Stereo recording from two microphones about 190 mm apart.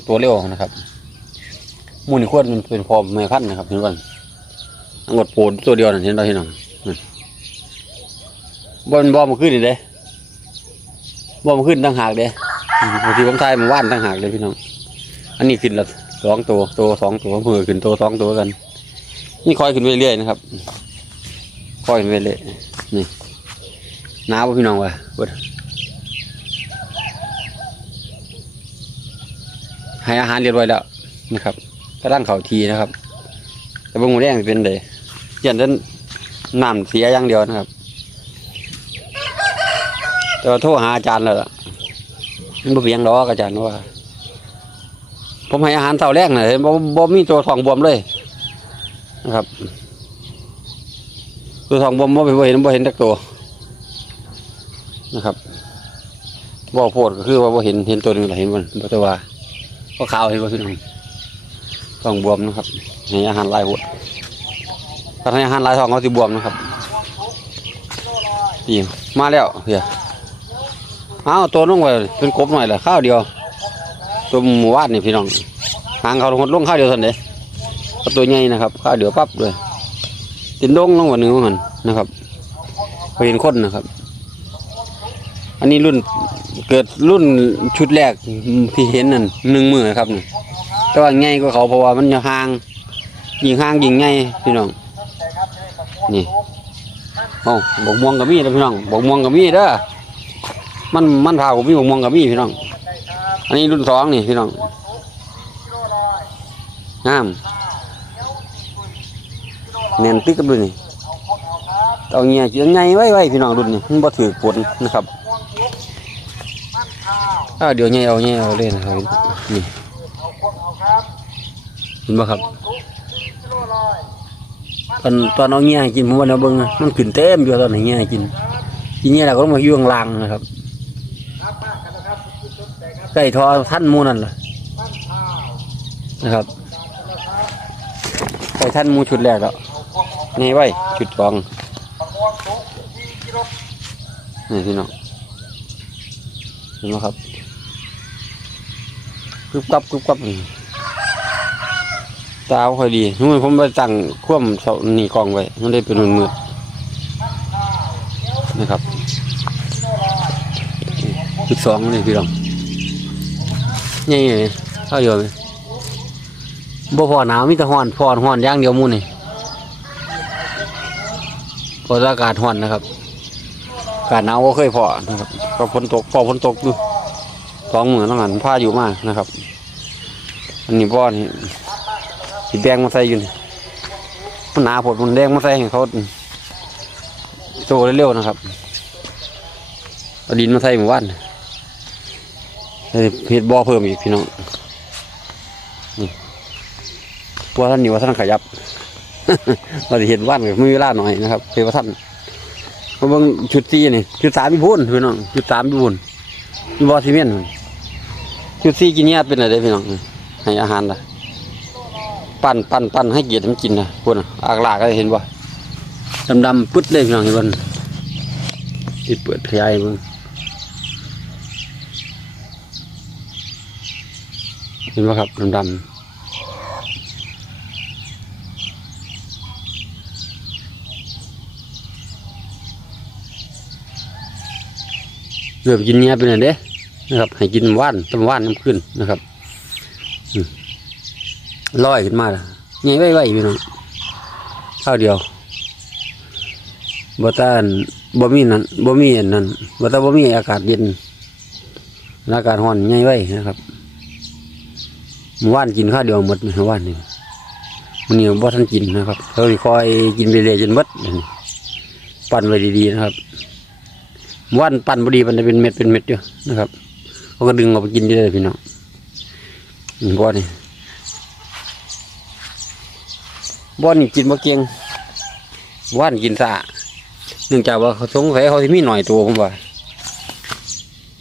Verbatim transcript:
ตัวเร็วนะครับมูนี่ขวดมันเป็นพอแม่พันธุ์นะครับเห็นกันงดโผล่ตัวเดียวนั่นเห็นเราที่น้องบอลบอลมาขึ้นนี่เด้บอลมาขึ้นตั้งหากเด้บางทีผมทายมันว่านตั้งหากเลยพี่น้องอันนี้ขึ้นละสองตัวตัวสองตัวเผื่อขึ้นตัวสองตัวกันนี่คอยขึ้นเรื่อยๆนะครับคอยขึ้นเรื่อยๆนี่น้าพี่น้องว่ะให้อาหารเรียบร้อยแล้วนะครับกระด้างเขาทีนะครับแต่บางหมูแดงเป็นเลยอย่างนั้นน้ำเสียอย่างเดียวนะครับแต่โทษหาอาจารย์เลยล่ะมันบ่เพียงดอกอาจารย์ว่าผมให้อาหารเท่าแรกเลยบ่บ่มีตัวทองบวมเลยนะครับตัวทองบวมบ่ไปเห็นบ่เห็นตักตัวนะครับบ่โพดก็คือว่าบ่เห็นเห็นตัวนึงเห็นมันบ่ตัวว่าก็ขาวเห็นบ่พี่น้องทองบวมนะครับให้อาหารลายหัวถ้าให้อาหารลายทองเขาสิบวมนะครับนี่มาแล้วเฮียอ้าวตัวน้องไว้เป็นกบหน่อยแหละข้าวเดียวตัวหมูวาดนี่พี่น้องหางเขาหดลงข้าวเดียวเท่านั้นตัวใหญ่นะครับข้าวเดียวปั๊บเลยตินดงน้องวันหนึ่งเหมือนกันนะครับพอเห็นคนนะครับอันนี้รุ่นเกิดรุ่นชุดแรกที่เห็นนั่นหนึ่งมือครับนี่แต่ว่าง่ายกว่าเขาเพราะว่ามันจะห่างยิงห่างยิงง่ายพี่น้องนี่โอ้บกม่วงกับมีนะพี่น้องบกม่วงกับมีเด้อมันมันพาผมมีบกม่วงกับมีพี่น้องอันนี้รุ่นสองนี่พี่น้องงามเน้นติ๊กกับรุ่นนี่เอาเงี้ยเจียงไงไว้ไว้พี่น้องรุ่นนี่มันบ่ถือปวดนะครับอ้าวเดี๋ยวเงี้ยเอาเงี้ยเอาเล่นครับนี่เห็นไหมครับตอนตอนเอาเงี้ยกินผมว่าเราเบิ้งมันขึ้นเต็มอยู่ตอนไหนเงี้ยกินกินเงี้ยเราก็มายุ่งลังนะครับไก่ทอท่านมูนั่นแหละนะครับไก่ท่านมูชุดแรกแล้วนี่ไว้ชุดสองนี่พี่น้องเห็นไหมครับกรึบกับกรึบกับตาค่อยดีนู่นผมไปตั้งคว่ำเสาหนีกองไว้มันได้เป็นมืดๆนะครับจุดสองนี่พี่น้องนี่ไงเข้าอยู่ไหมบ่พอหนาวมีแต่ห่อนพอนห่อนย่างเดียวมูนี่พออากาศห่อนนะครับอากาศหนาวก็เคยพอนะครับก็ฝนตกพอฝนตกดูสองเหมือนต้องหันผ้าอยู่มากนะครับอันนี้บ่อนี่สีแดงมาใส่อยู่นี่มันหนาผดมันแดงมาใส่ให้เขาโตเร็วๆนะครับเอาดินมาใส่หมู่บ้านเห็ดบ่อเพิ่มอีกพี่น้องนี่ตัวท่านอยู่ว่าท่านขยับเราจะเห็นว่านกับมือเวลาหน่อยนะครับเพื่อว่าท่านมาเบิ่งชุดสี่นี่ชุดสามมีพุ่นพี่น้องชุดสามมีพุ่นมีบ่อซีเมนต์ชุดสี่กินเนี้ยเป็นอะไรพี่น้องให้อาหารละปั่นปั่นปั่นให้เกียรติมันกินนะพวกน่ะอากลากก็เห็นบ่ดำดำปึ๊ดเลยพี่น้องเห็นบ่ที่เปิดขยายมึงเห็นบ่ครับดำดำเกือบกินเนี้ยเป็นอะไรเด้นะครับให้กินว่านต้มว่านน้ำขึ้นนะครับลอยขึ้นมาแล้วเงี้ยไว้ไว้พี่น้องข้าวเดียวบ่ต้านบ่มีนั่นบ่มีอันนั้นบ่ต้าบ่มีอากาศเย็นอากาศร้อนเงี้ยไว้นะครับว่านกินข้าวเดียวหมดว่านนี่มันนี่บ่ทันกินนะครับเราคอยกินไปเลยจนหมดปั่นไว้ดีๆนะครับว่านปั่นพอดีมันจะเป็นเม็ดเป็นเม็ดอยู่นะครับเขาก็ดึงออกไปกินได้เลยพี่น้องบ่อนี่บ่อนี่กินบ่เก่งว่านกินซะเนื่องจากว่าเขาสงสัยเขาที่มีหน่อยตัวผมว่า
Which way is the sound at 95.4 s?
45° left (ahead or behind).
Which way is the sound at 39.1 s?
Centre (ahead or behind).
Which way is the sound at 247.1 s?
10° left (ahead or behind).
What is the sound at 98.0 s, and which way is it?
Speech, 5° left (ahead or behind).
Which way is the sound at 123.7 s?
55° left (ahead or behind).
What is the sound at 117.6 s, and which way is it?
Speech, centre (ahead or behind).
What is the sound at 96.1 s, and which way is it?
Speech, 50° left (ahead or behind).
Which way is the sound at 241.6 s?
15° left (ahead or behind).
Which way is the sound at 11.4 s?
5° left (ahead or behind).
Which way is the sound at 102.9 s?
50° left (ahead or behind).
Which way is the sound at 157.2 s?
50° left (ahead or behind).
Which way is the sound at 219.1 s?
5° left (ahead or behind).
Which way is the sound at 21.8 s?
5° right (ahead or behind).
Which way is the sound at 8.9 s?
Centre (ahead or behind).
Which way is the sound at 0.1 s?
Centre (ahead or behind).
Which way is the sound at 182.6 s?
10° right (ahead or behind).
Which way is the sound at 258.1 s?
5° left (ahead or behind).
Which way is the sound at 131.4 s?
55° left (ahead or behind).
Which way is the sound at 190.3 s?
Centre (ahead or behind).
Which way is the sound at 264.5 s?
5° left (ahead or behind).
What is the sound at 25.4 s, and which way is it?
Bird, 40° right (ahead or behind).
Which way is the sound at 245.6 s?
40° right (ahead or behind).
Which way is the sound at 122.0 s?
Centre (ahead or behind).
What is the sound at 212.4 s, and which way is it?
A man's voice, 5° left (ahead or behind).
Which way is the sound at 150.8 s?
10° right (ahead or behind).